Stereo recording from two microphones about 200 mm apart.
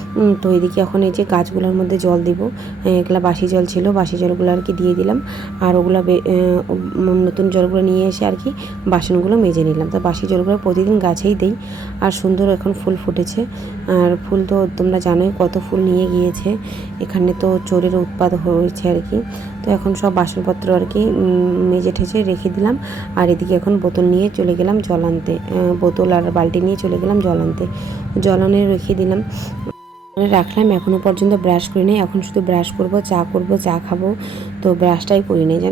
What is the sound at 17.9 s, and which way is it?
Speech, 15° right (ahead or behind).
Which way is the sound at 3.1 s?
20° right (ahead or behind).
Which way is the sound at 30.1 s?
30° right (ahead or behind).